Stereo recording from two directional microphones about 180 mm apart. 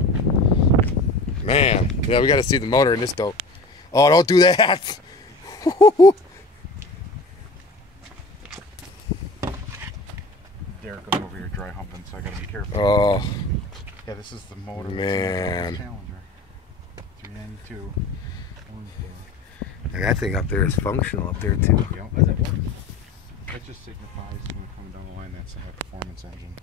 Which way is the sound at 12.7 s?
25° left (ahead or behind).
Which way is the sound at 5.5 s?
20° left (ahead or behind).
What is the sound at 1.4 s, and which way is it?
Speech, 35° left (ahead or behind).